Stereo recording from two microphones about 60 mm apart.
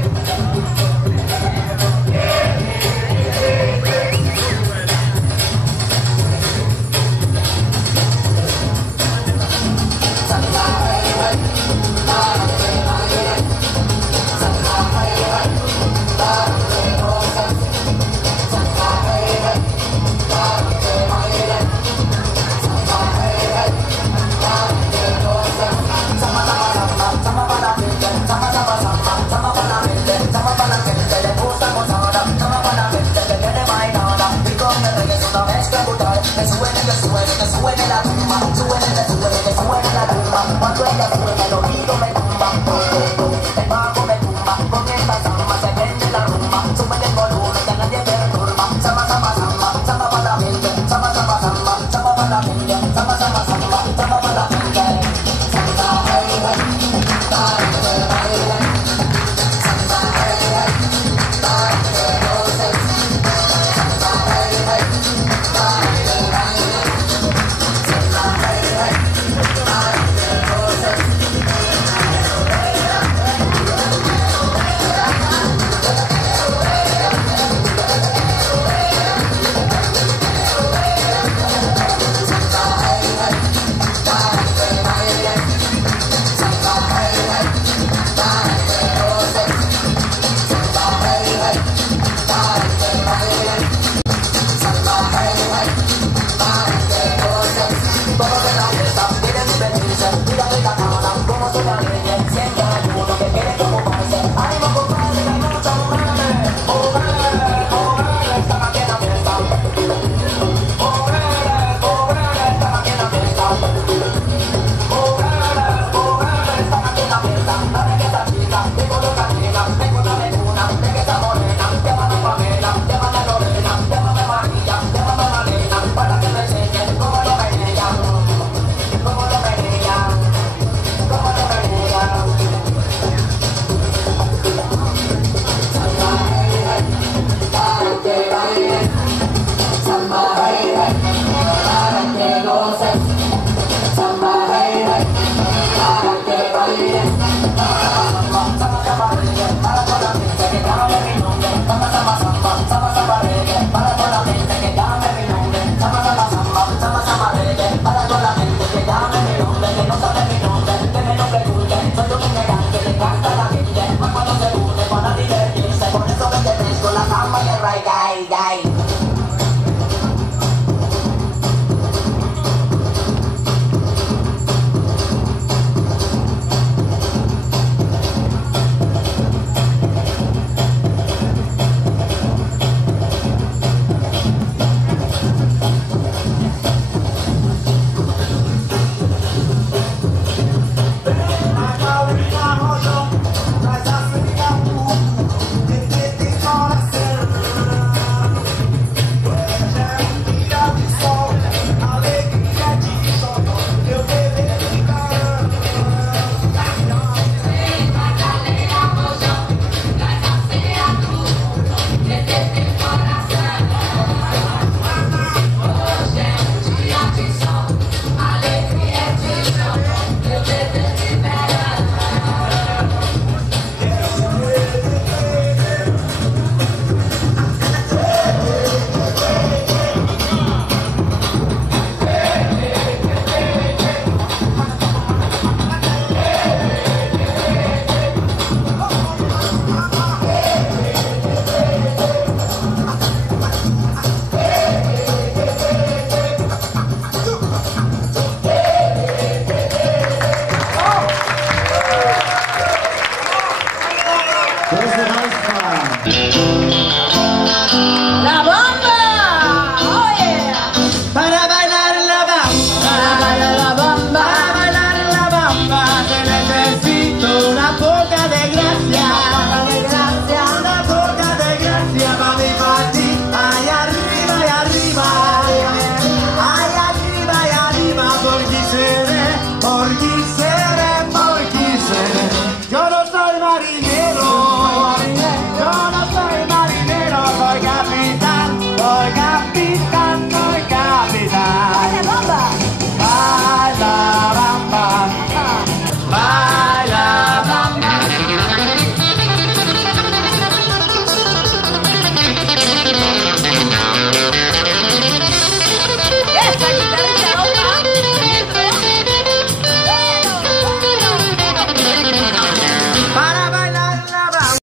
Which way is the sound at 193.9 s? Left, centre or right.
Right.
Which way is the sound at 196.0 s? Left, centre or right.
Right.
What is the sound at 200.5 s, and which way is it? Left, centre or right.
Music, right.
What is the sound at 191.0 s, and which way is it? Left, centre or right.
Music, right.